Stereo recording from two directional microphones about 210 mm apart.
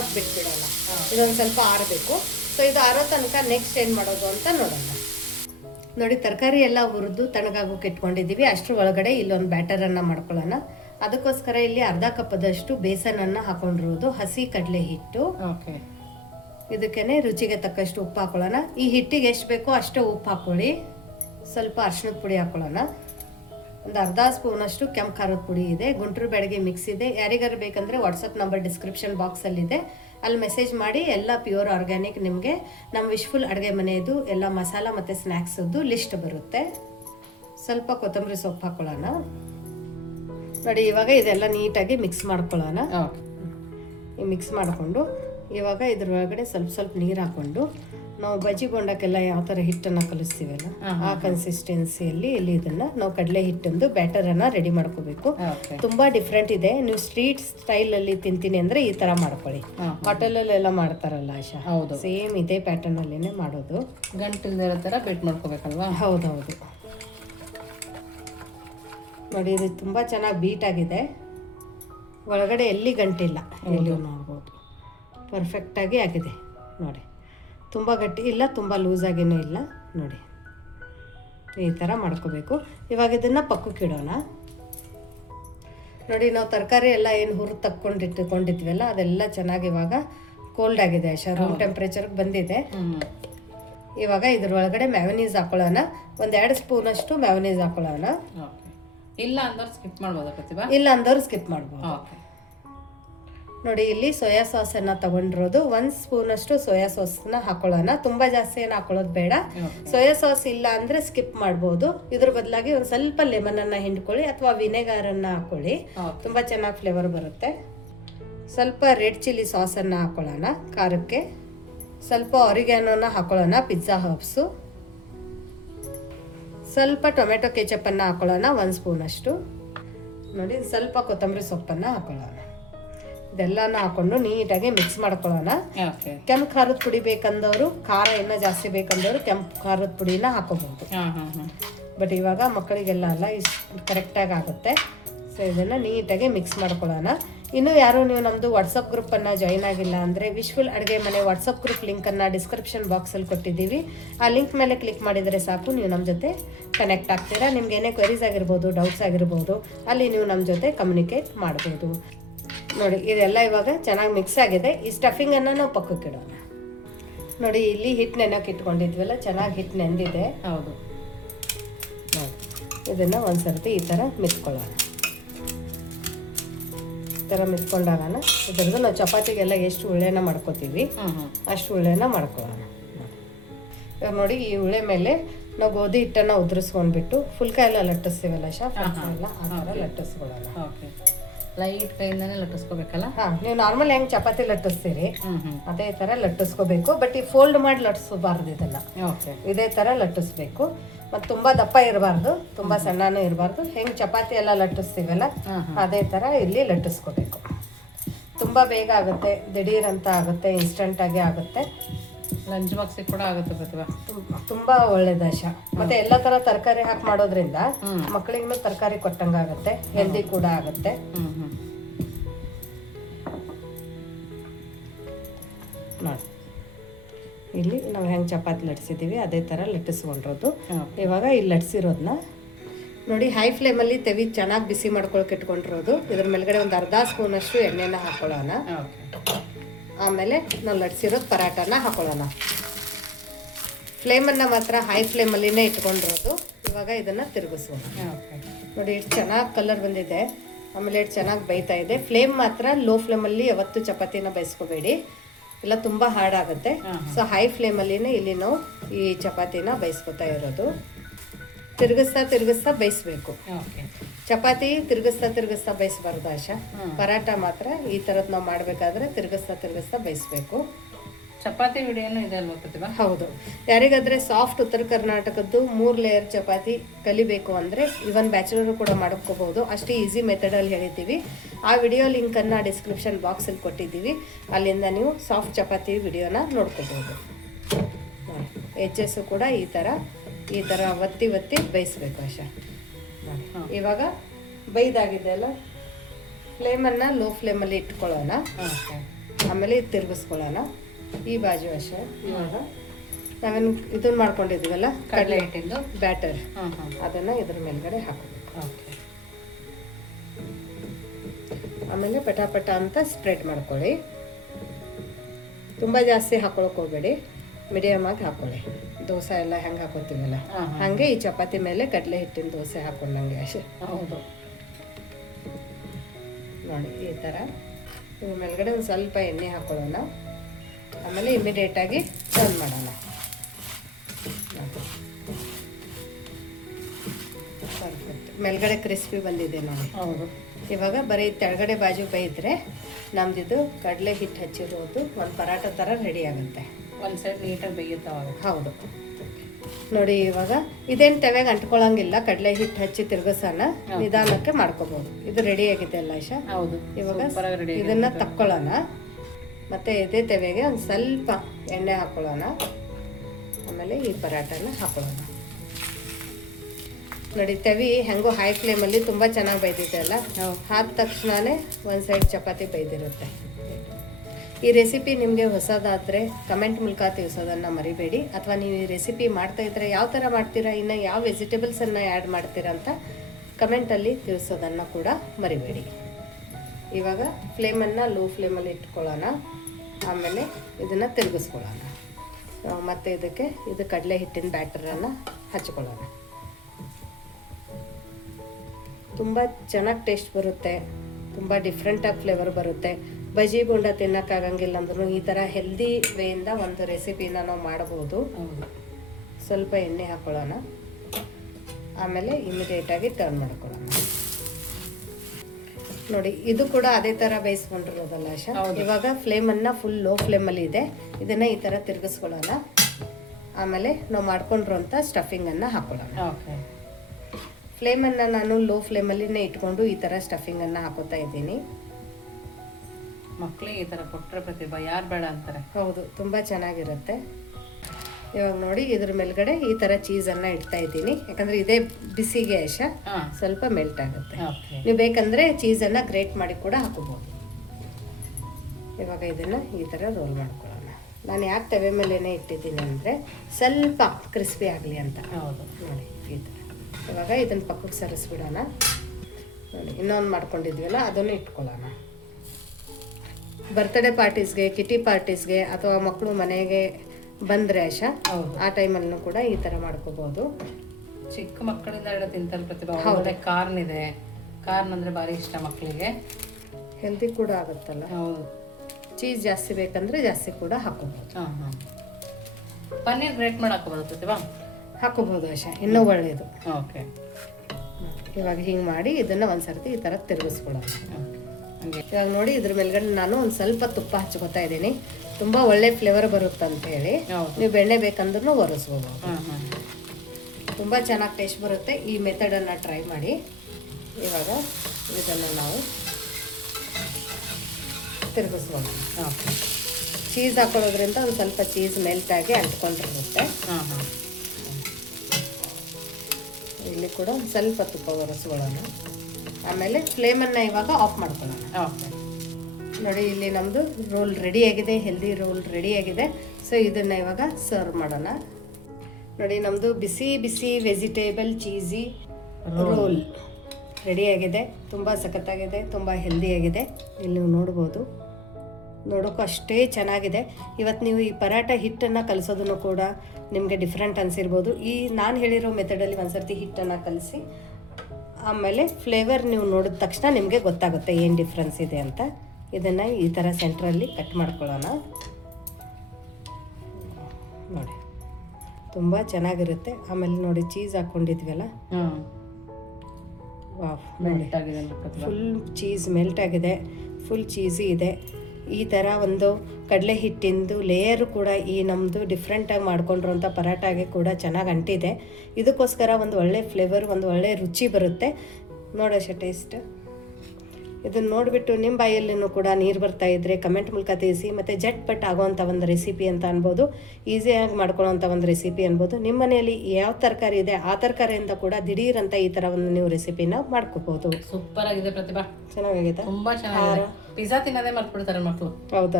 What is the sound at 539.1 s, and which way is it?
Speech, 35° left (ahead or behind).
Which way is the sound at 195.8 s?
25° left (ahead or behind).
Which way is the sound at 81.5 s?
35° left (ahead or behind).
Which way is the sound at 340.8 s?
40° left (ahead or behind).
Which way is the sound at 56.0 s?
35° left (ahead or behind).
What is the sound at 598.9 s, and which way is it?
A woman's voice, 35° left (ahead or behind).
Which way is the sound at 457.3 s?
40° left (ahead or behind).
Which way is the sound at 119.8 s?
45° left (ahead or behind).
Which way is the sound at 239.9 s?
40° left (ahead or behind).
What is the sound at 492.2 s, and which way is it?
A woman's voice, 45° left (ahead or behind).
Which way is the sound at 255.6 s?
40° left (ahead or behind).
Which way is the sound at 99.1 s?
30° left (ahead or behind).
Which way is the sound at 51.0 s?
35° left (ahead or behind).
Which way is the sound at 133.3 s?
35° left (ahead or behind).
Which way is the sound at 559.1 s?
35° left (ahead or behind).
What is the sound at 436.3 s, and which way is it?
A woman's voice, 40° left (ahead or behind).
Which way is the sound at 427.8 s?
45° left (ahead or behind).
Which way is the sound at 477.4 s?
40° left (ahead or behind).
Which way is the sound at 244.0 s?
40° left (ahead or behind).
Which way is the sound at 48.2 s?
35° left (ahead or behind).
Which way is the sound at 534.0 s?
30° left (ahead or behind).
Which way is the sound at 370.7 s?
40° left (ahead or behind).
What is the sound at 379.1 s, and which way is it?
A woman's voice, 40° left (ahead or behind).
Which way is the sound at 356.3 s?
35° left (ahead or behind).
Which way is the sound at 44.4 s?
35° left (ahead or behind).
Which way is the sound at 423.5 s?
45° left (ahead or behind).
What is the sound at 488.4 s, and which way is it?
A woman's voice, 40° left (ahead or behind).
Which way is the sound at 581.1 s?
35° left (ahead or behind).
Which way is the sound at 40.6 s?
35° left (ahead or behind).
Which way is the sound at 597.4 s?
20° left (ahead or behind).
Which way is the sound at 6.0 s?
40° left (ahead or behind).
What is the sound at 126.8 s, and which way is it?
A woman's voice, 40° left (ahead or behind).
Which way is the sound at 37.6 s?
45° left (ahead or behind).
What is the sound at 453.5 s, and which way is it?
A woman's voice, 40° left (ahead or behind).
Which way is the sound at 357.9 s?
40° left (ahead or behind).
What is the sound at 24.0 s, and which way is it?
A woman's voice, 40° left (ahead or behind).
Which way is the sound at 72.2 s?
35° left (ahead or behind).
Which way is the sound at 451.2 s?
40° left (ahead or behind).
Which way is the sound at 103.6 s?
35° left (ahead or behind).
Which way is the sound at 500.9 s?
45° left (ahead or behind).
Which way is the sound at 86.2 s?
40° left (ahead or behind).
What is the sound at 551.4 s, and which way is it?
A woman's voice, 35° left (ahead or behind).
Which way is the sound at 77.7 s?
35° left (ahead or behind).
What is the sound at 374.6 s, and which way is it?
A woman's voice, 40° left (ahead or behind).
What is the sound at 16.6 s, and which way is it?
A woman's voice, 40° left (ahead or behind).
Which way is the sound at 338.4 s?
40° left (ahead or behind).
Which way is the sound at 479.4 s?
45° left (ahead or behind).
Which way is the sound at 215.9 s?
25° left (ahead or behind).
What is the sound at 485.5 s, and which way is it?
A woman's voice, 40° left (ahead or behind).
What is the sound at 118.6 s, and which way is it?
A woman's voice, 40° left (ahead or behind).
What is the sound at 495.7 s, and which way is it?
A woman's voice, 40° left (ahead or behind).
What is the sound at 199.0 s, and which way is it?
A woman's voice, 15° left (ahead or behind).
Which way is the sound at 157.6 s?
30° left (ahead or behind).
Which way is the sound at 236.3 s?
40° left (ahead or behind).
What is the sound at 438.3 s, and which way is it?
A woman's voice, 40° left (ahead or behind).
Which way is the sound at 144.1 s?
30° left (ahead or behind).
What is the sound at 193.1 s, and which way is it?
A woman's voice, 30° left (ahead or behind).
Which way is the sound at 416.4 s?
40° left (ahead or behind).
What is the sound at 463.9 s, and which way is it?
A woman's voice, 45° left (ahead or behind).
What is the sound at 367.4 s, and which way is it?
A woman's voice, 45° left (ahead or behind).